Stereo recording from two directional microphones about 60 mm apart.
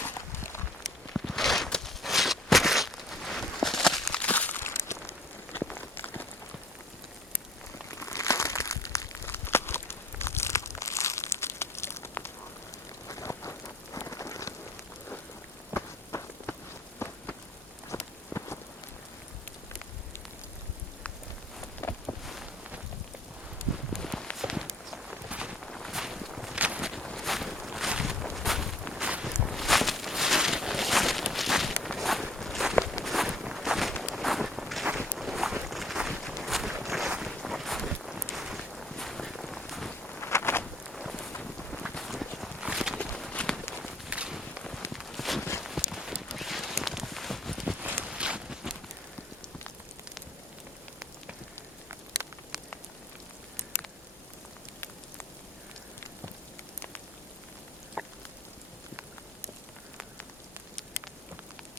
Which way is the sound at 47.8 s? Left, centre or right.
Right.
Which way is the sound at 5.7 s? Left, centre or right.
Left.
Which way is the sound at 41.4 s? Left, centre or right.
Centre.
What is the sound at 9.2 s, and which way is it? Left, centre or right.
Crumpling, left.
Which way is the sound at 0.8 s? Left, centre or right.
Centre.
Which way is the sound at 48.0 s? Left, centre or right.
Centre.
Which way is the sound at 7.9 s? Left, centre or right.
Left.